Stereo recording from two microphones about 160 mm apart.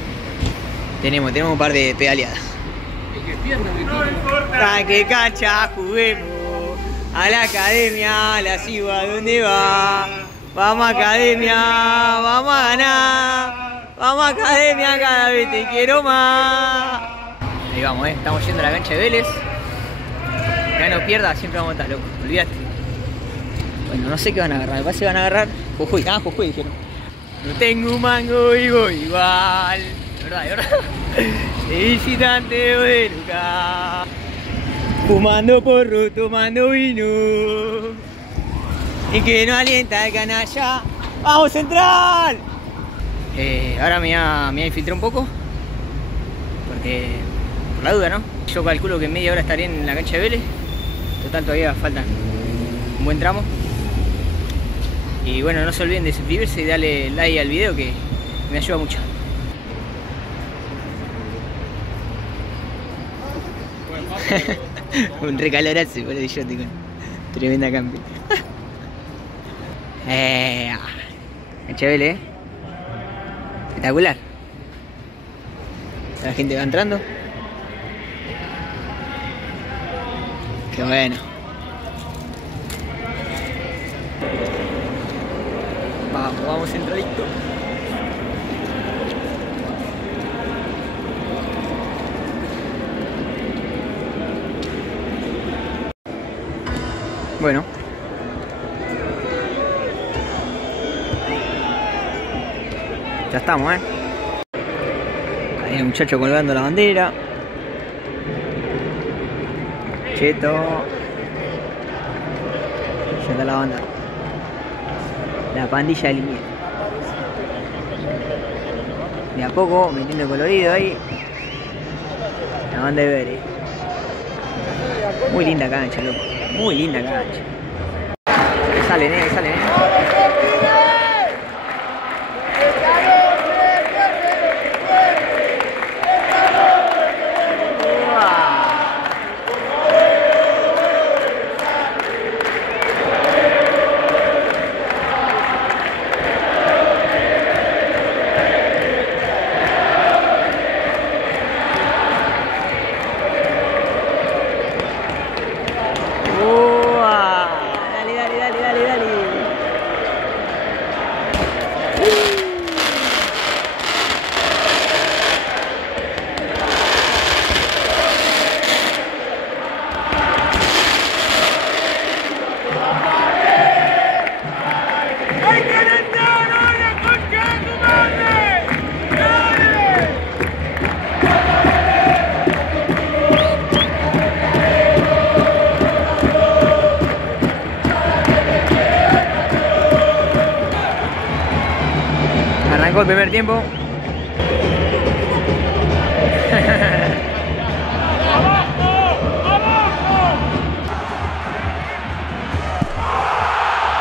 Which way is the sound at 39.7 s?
15° right (ahead or behind).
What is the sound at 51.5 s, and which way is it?
Speech, centre (ahead or behind).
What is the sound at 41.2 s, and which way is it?
Speech, 35° right (ahead or behind).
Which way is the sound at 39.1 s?
5° right (ahead or behind).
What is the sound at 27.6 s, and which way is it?
Speech, 5° left (ahead or behind).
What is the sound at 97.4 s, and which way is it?
Speech, centre (ahead or behind).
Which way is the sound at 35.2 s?
90° right.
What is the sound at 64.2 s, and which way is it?
Speech, 5° right (ahead or behind).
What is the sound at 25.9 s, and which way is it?
Speech, 10° left (ahead or behind).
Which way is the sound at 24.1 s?
20° right (ahead or behind).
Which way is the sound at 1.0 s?
Centre (ahead or behind).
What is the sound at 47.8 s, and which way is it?
Speech, 5° left (ahead or behind).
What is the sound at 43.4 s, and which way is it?
Speech, 5° left (ahead or behind).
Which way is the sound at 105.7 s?
35° right (ahead or behind).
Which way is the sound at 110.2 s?
20° right (ahead or behind).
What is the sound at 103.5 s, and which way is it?
Speech, 10° right (ahead or behind).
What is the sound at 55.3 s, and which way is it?
Speech, 5° left (ahead or behind).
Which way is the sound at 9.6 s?
15° right (ahead or behind).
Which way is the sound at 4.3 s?
5° left (ahead or behind).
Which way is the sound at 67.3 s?
25° left (ahead or behind).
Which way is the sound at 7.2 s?
10° right (ahead or behind).